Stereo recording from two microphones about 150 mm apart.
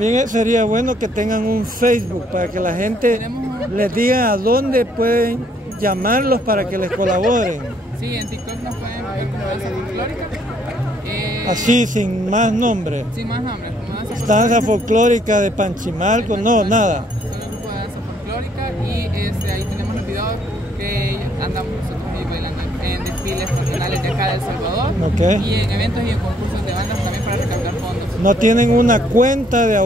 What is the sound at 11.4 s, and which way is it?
Speech, 55° right (ahead or behind).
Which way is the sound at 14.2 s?
60° right (ahead or behind).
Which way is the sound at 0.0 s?
55° right (ahead or behind).